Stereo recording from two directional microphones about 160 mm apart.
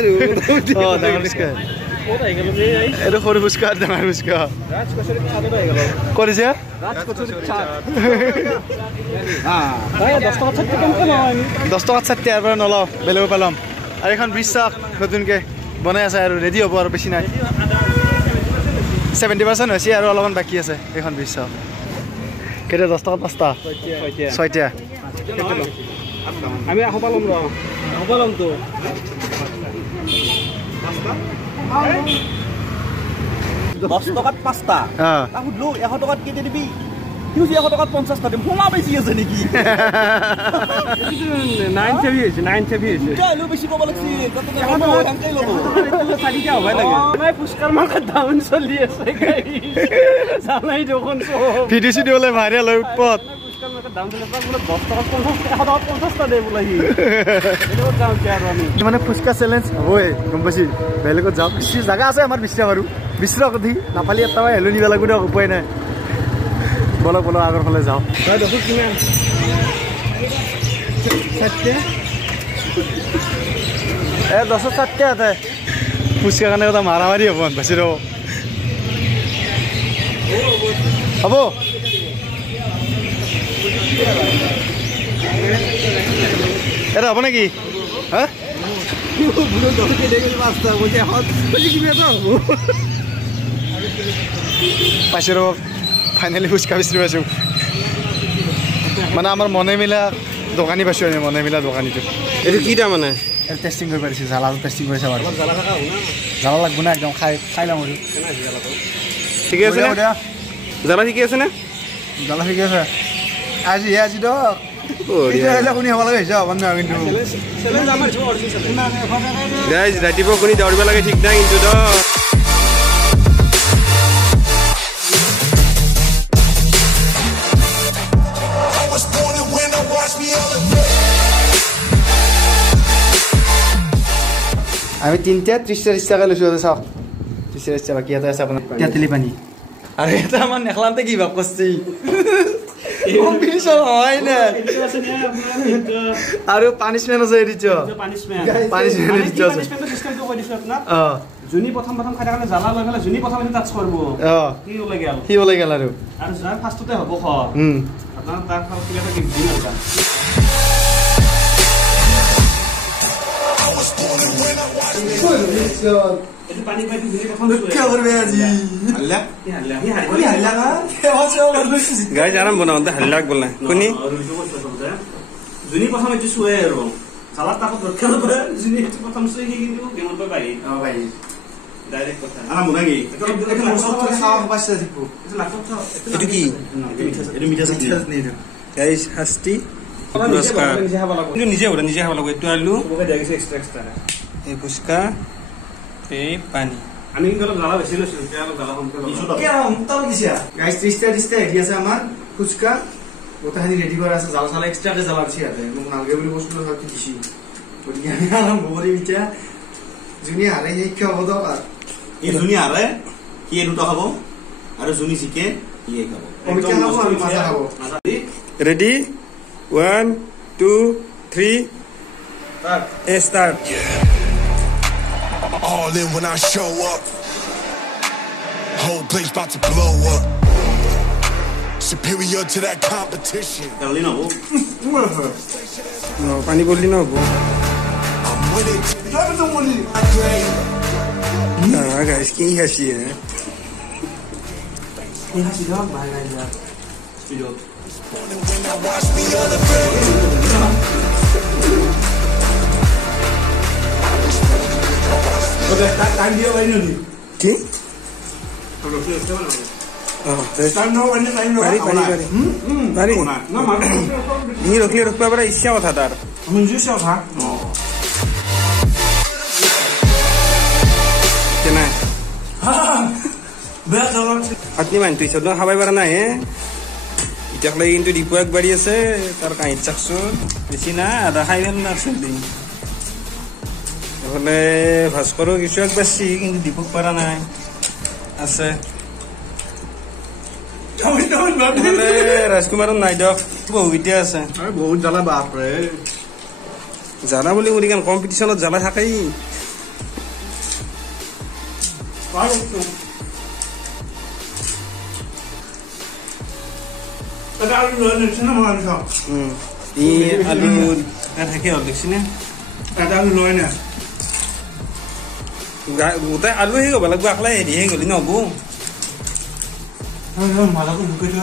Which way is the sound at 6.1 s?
10° right (ahead or behind).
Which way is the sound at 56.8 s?
5° right (ahead or behind).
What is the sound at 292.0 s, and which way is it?
A man's voice, 10° right (ahead or behind).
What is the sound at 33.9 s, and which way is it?
A man's voice, 15° right (ahead or behind).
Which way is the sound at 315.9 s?
10° right (ahead or behind).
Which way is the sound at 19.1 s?
5° left (ahead or behind).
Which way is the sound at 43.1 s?
40° right (ahead or behind).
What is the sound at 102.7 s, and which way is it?
Speech, 5° right (ahead or behind).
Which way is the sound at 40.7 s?
15° right (ahead or behind).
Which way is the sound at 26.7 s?
40° left (ahead or behind).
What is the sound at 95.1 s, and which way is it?
Speech, 10° left (ahead or behind).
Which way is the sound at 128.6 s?
Centre (ahead or behind).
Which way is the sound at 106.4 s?
10° right (ahead or behind).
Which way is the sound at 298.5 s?
20° right (ahead or behind).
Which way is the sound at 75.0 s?
5° right (ahead or behind).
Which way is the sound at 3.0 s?
5° right (ahead or behind).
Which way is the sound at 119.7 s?
Centre (ahead or behind).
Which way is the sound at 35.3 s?
20° right (ahead or behind).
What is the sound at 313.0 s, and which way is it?
Speech, 70° right (ahead or behind).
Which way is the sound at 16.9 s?
10° right (ahead or behind).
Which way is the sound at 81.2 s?
10° right (ahead or behind).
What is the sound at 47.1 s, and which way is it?
Speech, 10° right (ahead or behind).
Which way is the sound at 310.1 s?
10° right (ahead or behind).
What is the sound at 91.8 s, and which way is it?
Vehicle, 80° right.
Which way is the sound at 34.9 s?
5° right (ahead or behind).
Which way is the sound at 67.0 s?
20° right (ahead or behind).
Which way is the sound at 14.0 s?
5° left (ahead or behind).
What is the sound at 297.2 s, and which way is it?
Speech, 10° right (ahead or behind).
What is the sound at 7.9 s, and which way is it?
Speech, 10° right (ahead or behind).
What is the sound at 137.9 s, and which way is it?
A man's voice, centre (ahead or behind).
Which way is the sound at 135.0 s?
10° left (ahead or behind).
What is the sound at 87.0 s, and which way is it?
Speech, 5° right (ahead or behind).